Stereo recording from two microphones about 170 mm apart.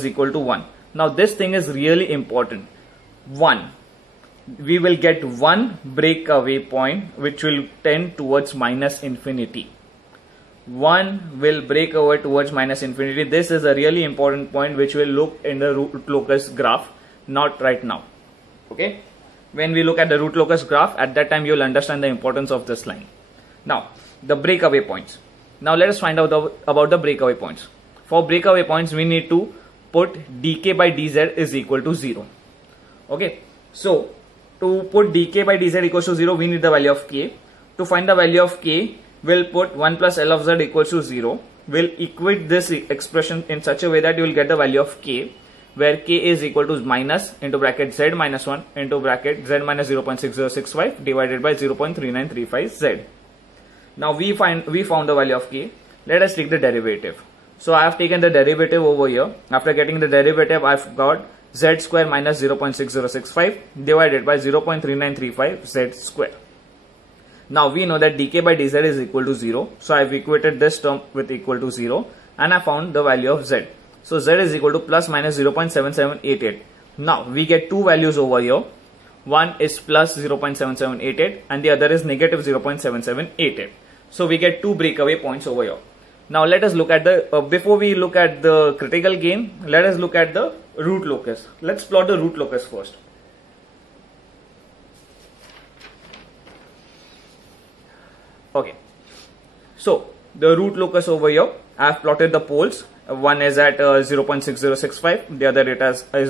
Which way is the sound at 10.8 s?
15° left (ahead or behind).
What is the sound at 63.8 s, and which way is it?
A man's voice, 15° left (ahead or behind).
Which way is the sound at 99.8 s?
10° left (ahead or behind).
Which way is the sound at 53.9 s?
20° left (ahead or behind).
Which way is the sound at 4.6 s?
15° left (ahead or behind).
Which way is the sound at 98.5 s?
10° left (ahead or behind).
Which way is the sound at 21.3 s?
5° left (ahead or behind).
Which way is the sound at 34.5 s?
20° left (ahead or behind).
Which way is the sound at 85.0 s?
10° left (ahead or behind).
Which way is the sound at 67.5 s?
20° left (ahead or behind).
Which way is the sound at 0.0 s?
15° left (ahead or behind).